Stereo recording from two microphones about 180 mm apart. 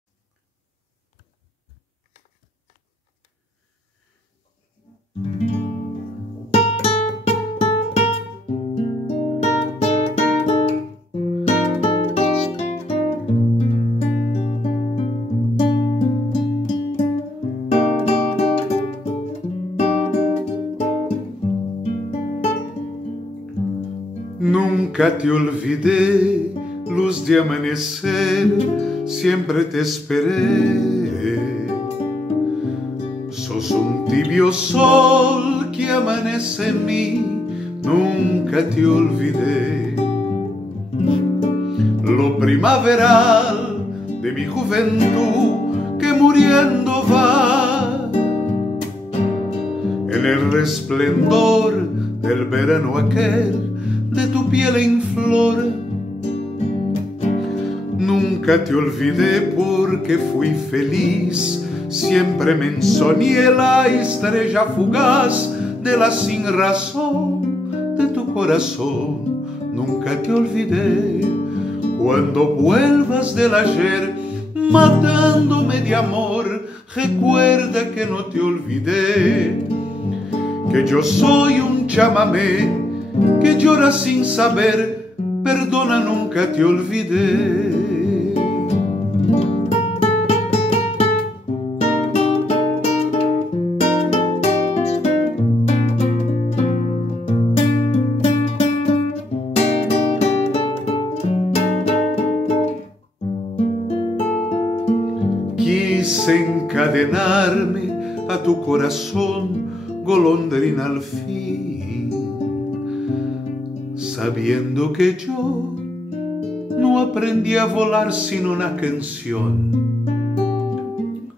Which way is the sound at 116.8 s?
5° right (ahead or behind).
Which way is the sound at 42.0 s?
Centre (ahead or behind).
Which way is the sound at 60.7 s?
Centre (ahead or behind).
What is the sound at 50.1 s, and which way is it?
Music, centre (ahead or behind).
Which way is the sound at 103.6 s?
30° left (ahead or behind).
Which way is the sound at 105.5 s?
5° right (ahead or behind).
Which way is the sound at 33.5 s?
Centre (ahead or behind).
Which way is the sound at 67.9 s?
5° right (ahead or behind).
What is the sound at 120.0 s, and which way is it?
Music, 35° left (ahead or behind).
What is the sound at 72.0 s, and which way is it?
Music, centre (ahead or behind).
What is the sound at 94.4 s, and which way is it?
Guitar, 35° left (ahead or behind).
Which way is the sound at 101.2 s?
35° left (ahead or behind).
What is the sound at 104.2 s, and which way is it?
Music, 5° left (ahead or behind).